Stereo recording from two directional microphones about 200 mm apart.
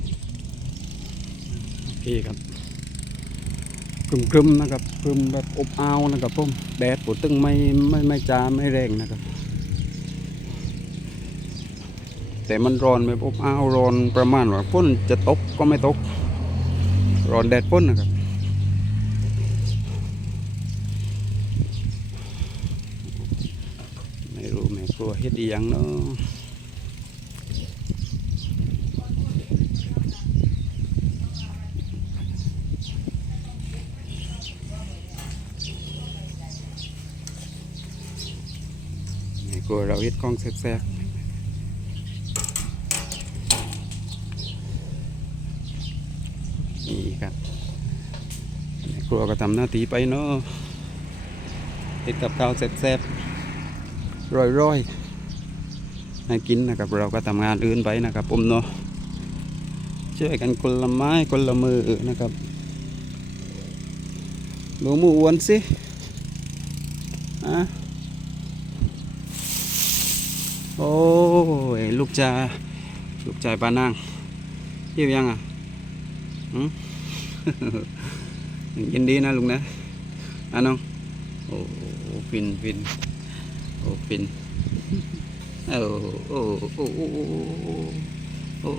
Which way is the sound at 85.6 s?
Centre (ahead or behind).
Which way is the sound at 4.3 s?
15° left (ahead or behind).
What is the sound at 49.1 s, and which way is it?
Speech, 15° right (ahead or behind).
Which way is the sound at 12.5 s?
5° left (ahead or behind).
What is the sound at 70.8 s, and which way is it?
Mantra, 20° right (ahead or behind).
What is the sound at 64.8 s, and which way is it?
Speech, 15° right (ahead or behind).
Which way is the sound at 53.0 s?
55° right (ahead or behind).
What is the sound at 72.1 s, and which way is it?
Speech, centre (ahead or behind).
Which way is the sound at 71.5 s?
15° left (ahead or behind).